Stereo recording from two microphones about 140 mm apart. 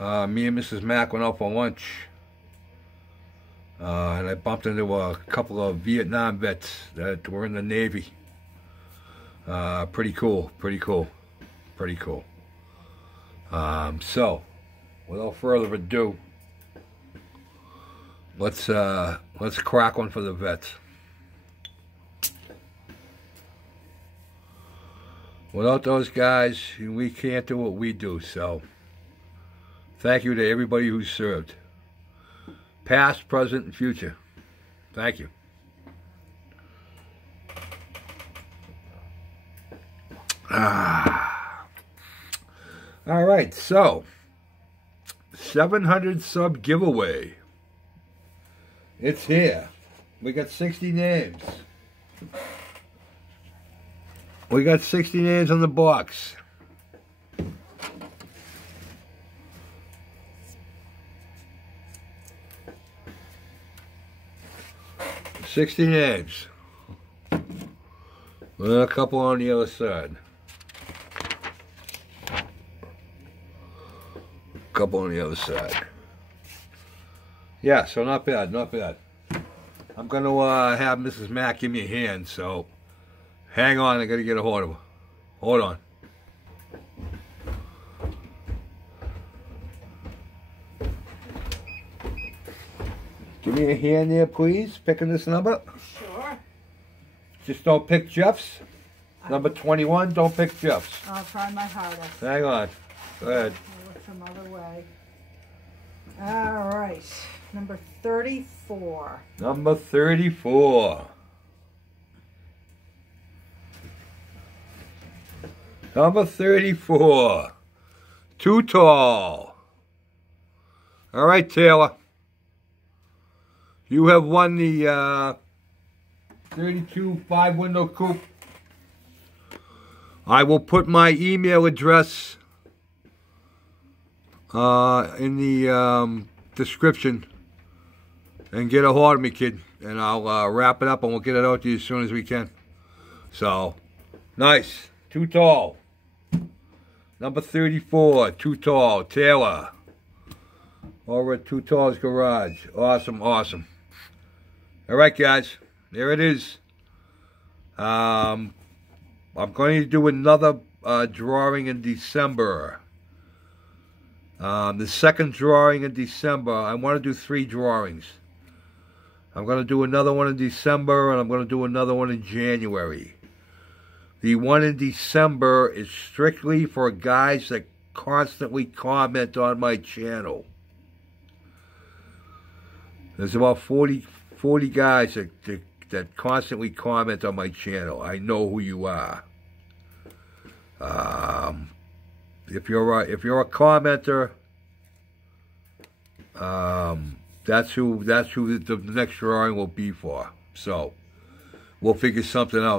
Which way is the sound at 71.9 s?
45° left (ahead or behind).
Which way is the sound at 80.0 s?
30° right (ahead or behind).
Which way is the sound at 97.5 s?
10° right (ahead or behind).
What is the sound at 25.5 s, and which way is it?
Speech, centre (ahead or behind).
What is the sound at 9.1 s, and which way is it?
Speech, 5° left (ahead or behind).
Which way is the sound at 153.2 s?
5° right (ahead or behind).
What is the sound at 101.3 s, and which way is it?
Speech, 35° right (ahead or behind).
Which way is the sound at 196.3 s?
10° right (ahead or behind).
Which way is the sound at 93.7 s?
45° left (ahead or behind).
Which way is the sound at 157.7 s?
Centre (ahead or behind).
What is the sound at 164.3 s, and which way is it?
Speech, centre (ahead or behind).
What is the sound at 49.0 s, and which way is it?
Speech, 45° right (ahead or behind).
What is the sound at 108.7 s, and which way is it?
Speech, 15° right (ahead or behind).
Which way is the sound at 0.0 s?
Centre (ahead or behind).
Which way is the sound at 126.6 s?
55° right (ahead or behind).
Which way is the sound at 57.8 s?
80° right.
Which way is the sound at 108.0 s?
25° right (ahead or behind).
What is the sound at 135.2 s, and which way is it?
Speech, centre (ahead or behind).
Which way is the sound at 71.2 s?
Centre (ahead or behind).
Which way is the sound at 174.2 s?
10° right (ahead or behind).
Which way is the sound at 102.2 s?
10° right (ahead or behind).